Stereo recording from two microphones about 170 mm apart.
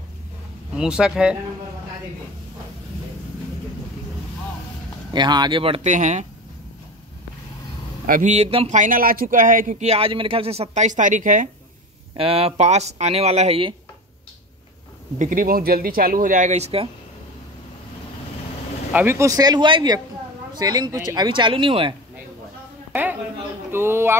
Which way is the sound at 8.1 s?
45° right (ahead or behind).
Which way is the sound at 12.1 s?
35° right (ahead or behind).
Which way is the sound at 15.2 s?
55° right (ahead or behind).